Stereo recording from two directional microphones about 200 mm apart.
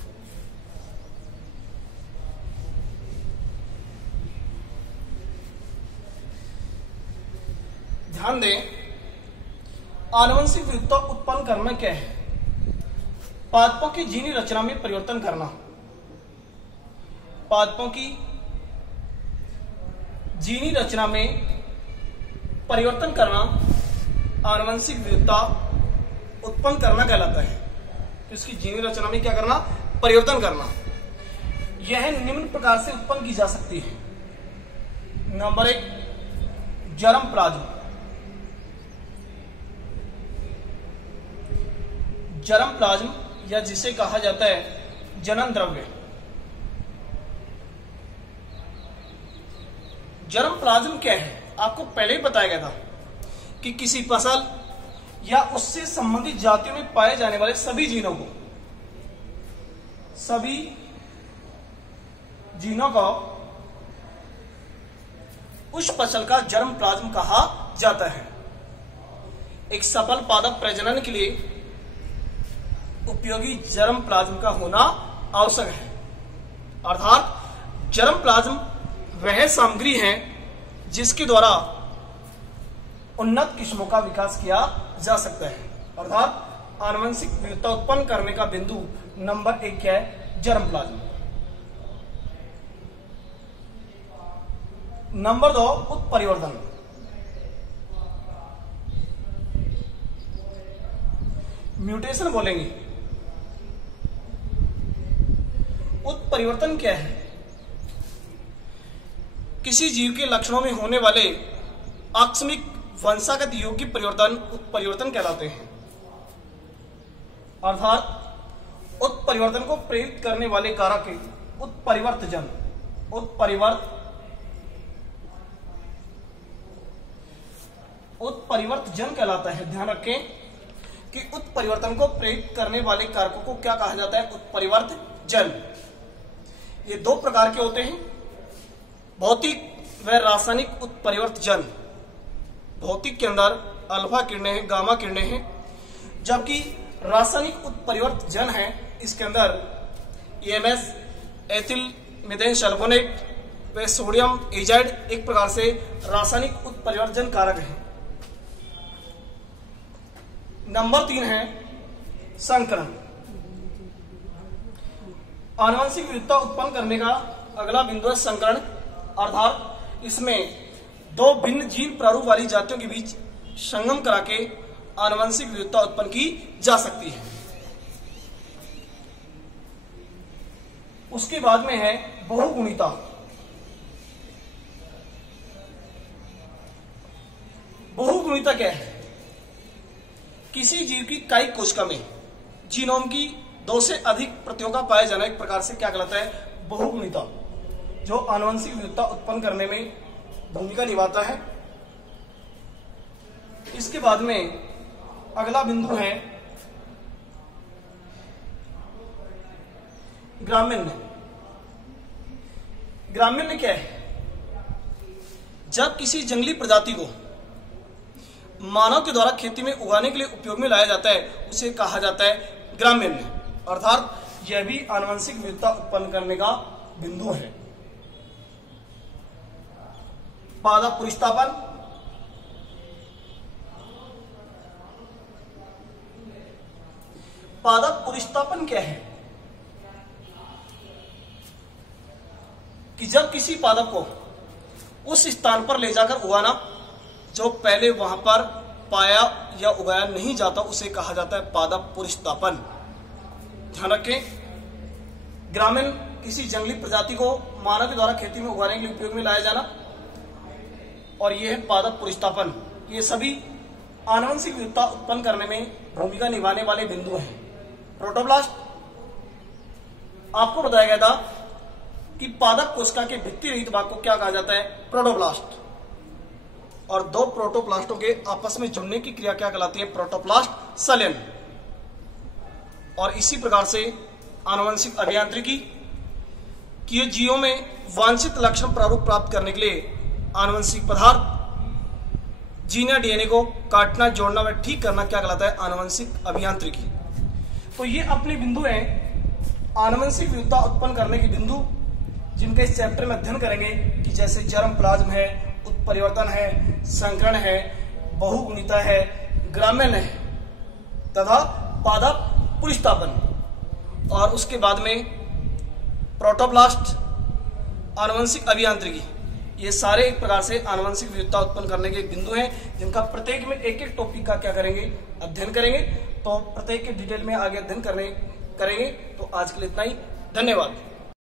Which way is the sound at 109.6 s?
Centre (ahead or behind).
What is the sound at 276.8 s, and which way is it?
A man's voice, 5° left (ahead or behind).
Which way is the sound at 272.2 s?
10° left (ahead or behind).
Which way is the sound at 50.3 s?
5° left (ahead or behind).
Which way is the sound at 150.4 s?
Centre (ahead or behind).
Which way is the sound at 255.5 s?
15° right (ahead or behind).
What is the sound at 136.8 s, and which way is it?
A man's voice, 15° right (ahead or behind).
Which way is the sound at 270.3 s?
10° left (ahead or behind).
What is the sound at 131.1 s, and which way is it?
A man's voice, 15° right (ahead or behind).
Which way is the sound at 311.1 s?
15° right (ahead or behind).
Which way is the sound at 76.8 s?
5° left (ahead or behind).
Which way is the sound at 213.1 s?
10° right (ahead or behind).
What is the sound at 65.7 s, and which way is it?
A man's voice, 5° right (ahead or behind).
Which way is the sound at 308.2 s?
15° right (ahead or behind).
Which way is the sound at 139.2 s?
Centre (ahead or behind).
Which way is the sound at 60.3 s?
10° left (ahead or behind).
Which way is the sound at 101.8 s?
5° right (ahead or behind).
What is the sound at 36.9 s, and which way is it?
A woman's voice, 10° right (ahead or behind).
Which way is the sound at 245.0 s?
5° left (ahead or behind).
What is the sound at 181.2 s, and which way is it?
A woman's voice, 10° right (ahead or behind).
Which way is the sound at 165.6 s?
5° right (ahead or behind).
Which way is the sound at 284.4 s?
5° right (ahead or behind).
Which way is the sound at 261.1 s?
5° right (ahead or behind).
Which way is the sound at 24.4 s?
5° left (ahead or behind).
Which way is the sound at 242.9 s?
10° right (ahead or behind).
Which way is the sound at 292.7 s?
Centre (ahead or behind).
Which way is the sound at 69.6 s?
10° right (ahead or behind).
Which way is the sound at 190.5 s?
10° left (ahead or behind).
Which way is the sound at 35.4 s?
15° right (ahead or behind).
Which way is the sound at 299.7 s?
15° right (ahead or behind).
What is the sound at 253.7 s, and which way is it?
A man's voice, centre (ahead or behind).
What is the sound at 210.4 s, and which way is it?
A man's voice, 10° right (ahead or behind).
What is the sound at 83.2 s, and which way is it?
A man's voice, 10° right (ahead or behind).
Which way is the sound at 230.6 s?
Centre (ahead or behind).